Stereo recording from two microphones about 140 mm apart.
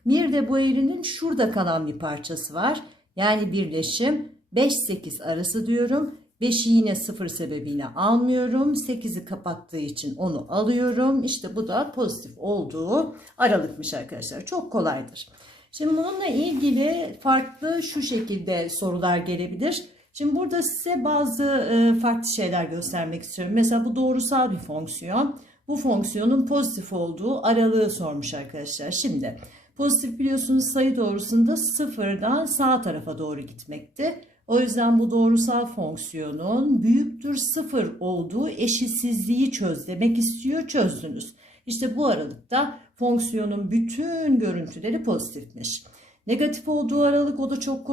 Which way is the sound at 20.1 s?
55° right (ahead or behind).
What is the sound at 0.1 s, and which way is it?
Speech, 30° right (ahead or behind).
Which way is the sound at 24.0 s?
55° right (ahead or behind).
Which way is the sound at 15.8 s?
35° right (ahead or behind).